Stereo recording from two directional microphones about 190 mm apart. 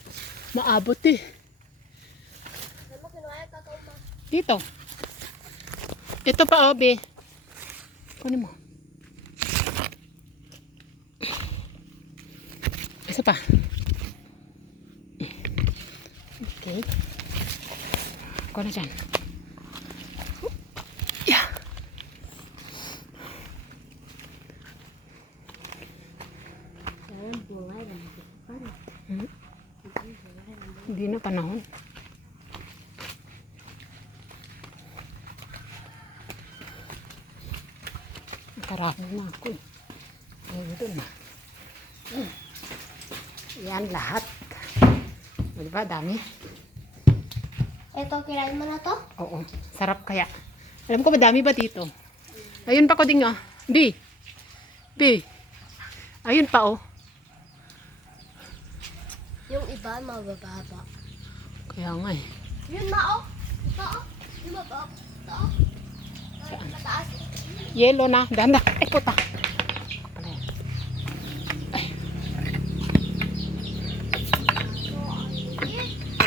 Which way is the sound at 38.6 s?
30° left (ahead or behind).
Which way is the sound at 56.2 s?
10° left (ahead or behind).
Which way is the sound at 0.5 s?
50° left (ahead or behind).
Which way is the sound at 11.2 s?
30° left (ahead or behind).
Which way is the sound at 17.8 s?
55° right (ahead or behind).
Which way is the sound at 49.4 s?
35° left (ahead or behind).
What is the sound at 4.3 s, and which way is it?
Speech, 35° left (ahead or behind).